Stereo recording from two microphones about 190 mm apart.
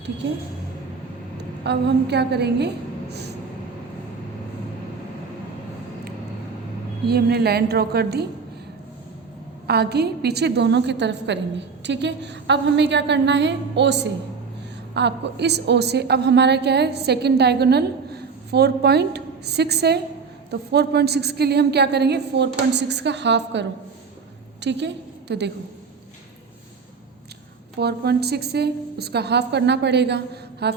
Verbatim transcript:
ठीक है, अब हम क्या करेंगे, ये हमने लाइन ड्रॉ कर दी, आगे पीछे दोनों की तरफ करेंगे। ठीक है, अब हमें क्या करना है, ओ से आपको इस ओ से, अब हमारा क्या है, second diagonal four point six है, तो फोर पॉइंट सिक्स के लिए हम क्या करेंगे, फोर पॉइंट सिक्स का हाफ करो। ठीक है, तो देखो फोर पॉइंट सिक्स है, उसका हाफ करना पड़ेगा, हाफ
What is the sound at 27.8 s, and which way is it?
A woman's voice, 60° right (ahead or behind).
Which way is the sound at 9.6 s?
60° right (ahead or behind).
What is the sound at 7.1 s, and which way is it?
A woman's voice, 55° right (ahead or behind).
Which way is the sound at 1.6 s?
60° right (ahead or behind).